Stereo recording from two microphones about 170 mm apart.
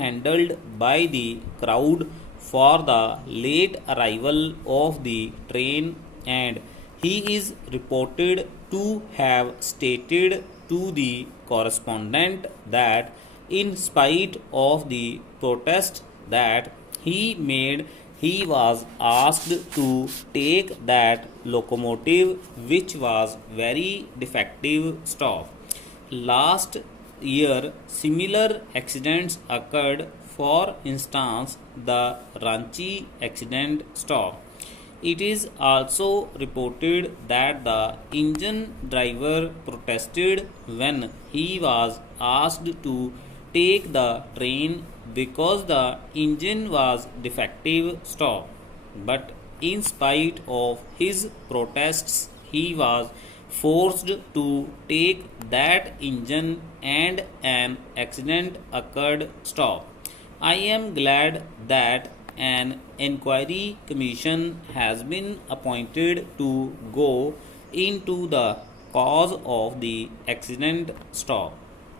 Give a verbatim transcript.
handled by the crowd for the late arrival of the train, and he is reported to have stated to the correspondent that in spite of the protest that he made, he was asked to take that locomotive, which was very defective stop. Last year, similar accidents occurred. For instance, the Ranchi accident stop. It is also reported that the engine driver protested when he was asked to take the train because the engine was defective stop. But in spite of his protests, he was forced to take that engine and an accident occurred stop. I am glad that an inquiry commission has been appointed to go into the cause of the accident stop.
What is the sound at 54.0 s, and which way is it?
Speech, 35° left (ahead or behind).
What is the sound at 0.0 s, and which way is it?
Speech, 35° left (ahead or behind).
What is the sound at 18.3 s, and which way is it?
Speech, 35° left (ahead or behind).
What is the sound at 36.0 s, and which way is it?
Speech, 35° left (ahead or behind).